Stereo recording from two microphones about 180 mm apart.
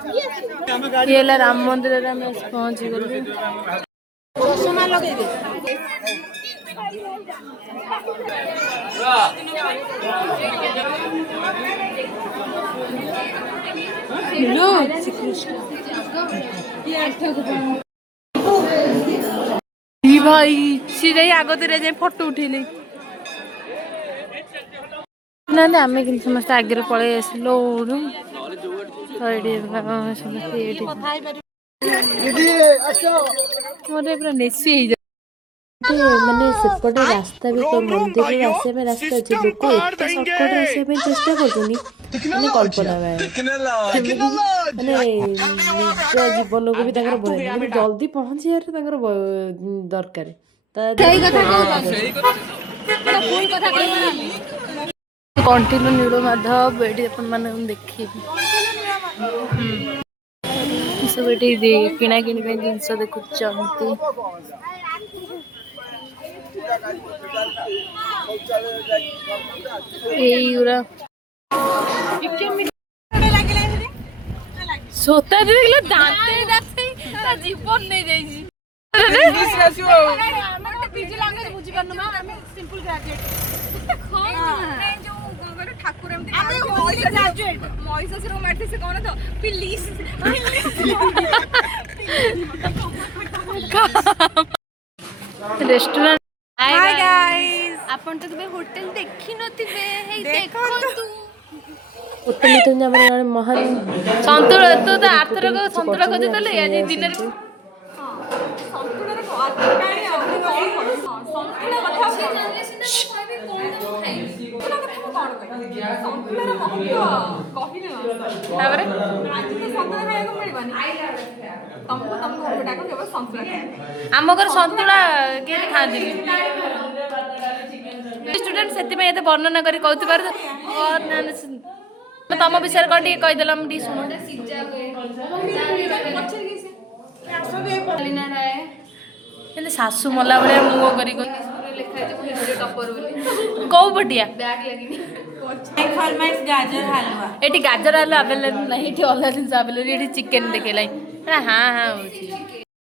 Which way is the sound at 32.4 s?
35° right (ahead or behind).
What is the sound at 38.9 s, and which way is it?
Speech, centre (ahead or behind).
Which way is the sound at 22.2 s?
25° left (ahead or behind).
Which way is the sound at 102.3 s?
40° right (ahead or behind).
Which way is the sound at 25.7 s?
25° left (ahead or behind).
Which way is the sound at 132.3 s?
Centre (ahead or behind).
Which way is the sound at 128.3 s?
5° right (ahead or behind).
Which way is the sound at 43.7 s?
Centre (ahead or behind).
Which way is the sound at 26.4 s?
5° left (ahead or behind).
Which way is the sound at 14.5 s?
30° left (ahead or behind).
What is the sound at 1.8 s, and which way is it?
Speech, 20° left (ahead or behind).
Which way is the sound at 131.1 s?
Centre (ahead or behind).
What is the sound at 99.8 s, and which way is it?
Female singing, 5° left (ahead or behind).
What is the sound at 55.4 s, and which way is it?
A woman's voice, centre (ahead or behind).